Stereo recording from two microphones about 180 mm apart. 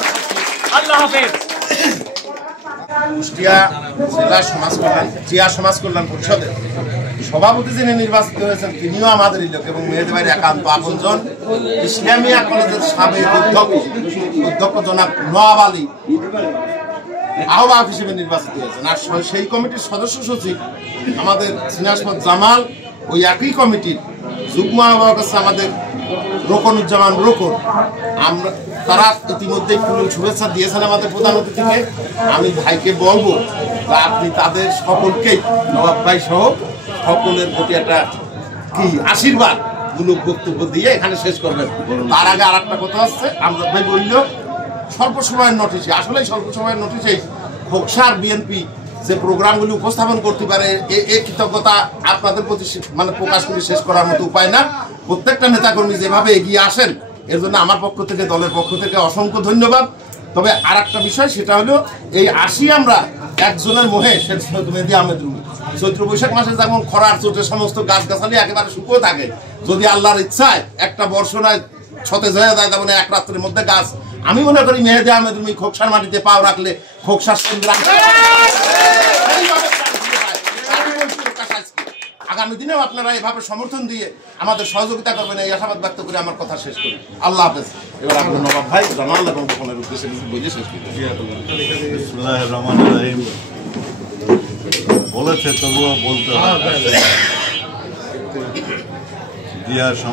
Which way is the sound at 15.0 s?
25° right (ahead or behind).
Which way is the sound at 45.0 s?
25° right (ahead or behind).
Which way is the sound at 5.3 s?
20° right (ahead or behind).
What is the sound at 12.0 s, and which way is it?
A man's voice, 15° right (ahead or behind).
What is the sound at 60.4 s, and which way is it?
Speech, 25° right (ahead or behind).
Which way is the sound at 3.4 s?
20° right (ahead or behind).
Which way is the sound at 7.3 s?
25° right (ahead or behind).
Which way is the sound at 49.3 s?
30° right (ahead or behind).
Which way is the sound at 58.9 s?
25° right (ahead or behind).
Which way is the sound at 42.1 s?
20° right (ahead or behind).